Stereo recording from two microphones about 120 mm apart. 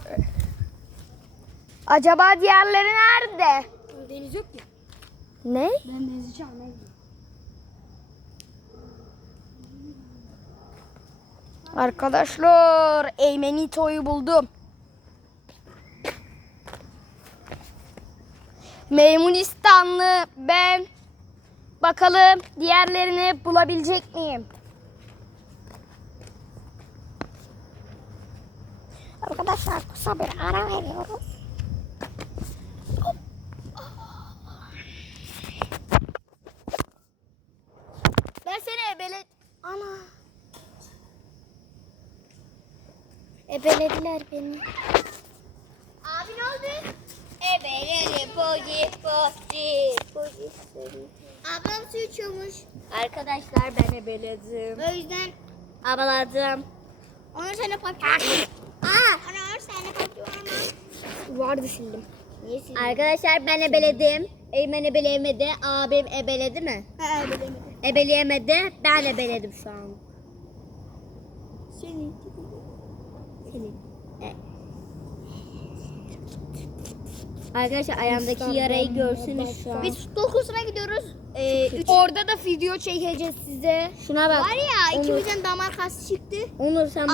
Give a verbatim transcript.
Acaba diğerleri nerede? Deniz yok ki. Ne? Ben denizi çalmaya gidiyorum. Arkadaşlar, Eymenito'yu buldum. Meymunistanlı ben. Bakalım diğerlerini bulabilecek miyim? Arkadaşlar kısa bir ara veriyoruz. Ben seni ebele... Ana. Ebelediler beni. Abi ne oldu? Ebeledi poji poji poji. Ablam su içiyormuş. Arkadaşlar ben ebeledim. O yüzden abaladım. Onun sana papçı var mı? Aa, onun sana papçı var mı? Vardı sildim. Niye sildim? Arkadaşlar ben ebeledim. Eymen ebeleyemedi. Abim ebeledi mi? He ebeleyemedi. Ebeleyemedi. Ben ebeledim şu an. Senin. Senin. Evet. Arkadaşlar ayağımdaki yarayı görsünüz şu an. Biz dokusuna gidiyoruz. Ee, üç... Orada da video çekeceğiz size. Şuna bak. Var ya ikimizden damar kası çıktı. Onur sen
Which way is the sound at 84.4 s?
5° right (ahead or behind).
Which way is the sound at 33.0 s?
15° left (ahead or behind).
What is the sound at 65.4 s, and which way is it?
A woman's voice, 30° right (ahead or behind).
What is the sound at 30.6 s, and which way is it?
Speech, 25° right (ahead or behind).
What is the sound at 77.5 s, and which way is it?
A woman's voice, 25° right (ahead or behind).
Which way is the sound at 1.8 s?
20° right (ahead or behind).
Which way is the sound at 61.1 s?
10° right (ahead or behind).